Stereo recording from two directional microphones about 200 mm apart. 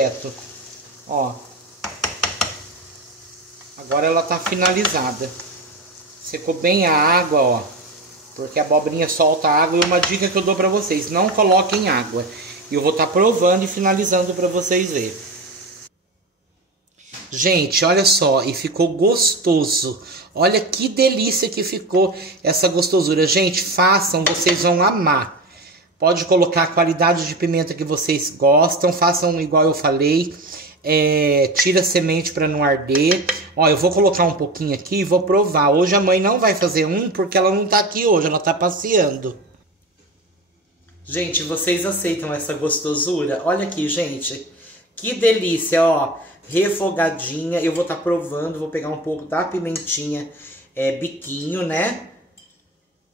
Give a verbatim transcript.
Certo. Ó. Agora ela tá finalizada. Secou bem a água, ó. Porque a abobrinha solta água. E uma dica que eu dou pra vocês: não coloquem água. E eu vou estar provando e finalizando pra vocês verem. Gente, olha só. E ficou gostoso. Olha que delícia que ficou essa gostosura. Gente, façam, vocês vão amar. Pode colocar a qualidade de pimenta que vocês gostam. Façam igual eu falei. É, tira a semente para não arder. Ó, eu vou colocar um pouquinho aqui e vou provar. Hoje a mãe não vai fazer um porque ela não tá aqui hoje, ela tá passeando. Gente, vocês aceitam essa gostosura? Olha aqui, gente. Que delícia, ó. Refogadinha. Eu vou estar tá provando, vou pegar um pouco da pimentinha é, biquinho, né?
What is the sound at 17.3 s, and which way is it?
Speech, 45° right (ahead or behind).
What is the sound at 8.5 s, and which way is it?
Speech, 45° right (ahead or behind).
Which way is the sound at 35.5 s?
45° right (ahead or behind).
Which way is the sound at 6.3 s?
50° right (ahead or behind).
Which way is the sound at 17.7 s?
55° right (ahead or behind).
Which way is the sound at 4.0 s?
45° right (ahead or behind).